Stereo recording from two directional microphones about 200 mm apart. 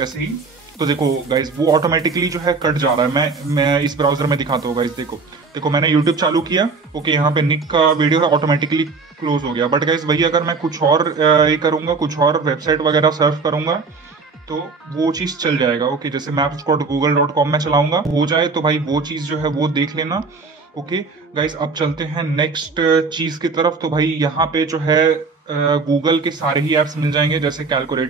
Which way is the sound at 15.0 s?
20° right (ahead or behind).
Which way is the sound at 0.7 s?
20° right (ahead or behind).